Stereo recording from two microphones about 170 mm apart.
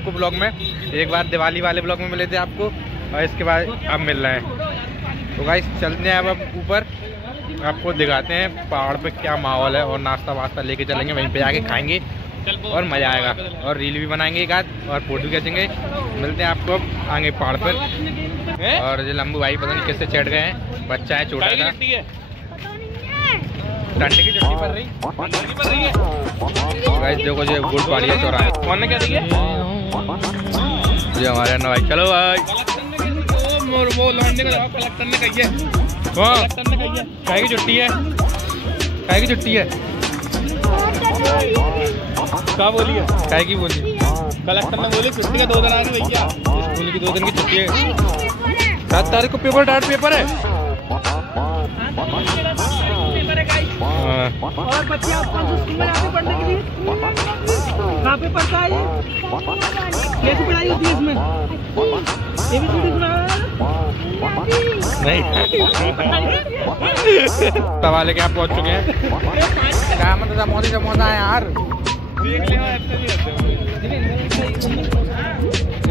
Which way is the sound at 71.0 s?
15° right (ahead or behind).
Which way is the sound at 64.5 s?
Centre (ahead or behind).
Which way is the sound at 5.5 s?
10° right (ahead or behind).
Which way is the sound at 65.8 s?
65° right (ahead or behind).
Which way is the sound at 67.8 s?
5° right (ahead or behind).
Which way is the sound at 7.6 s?
Centre (ahead or behind).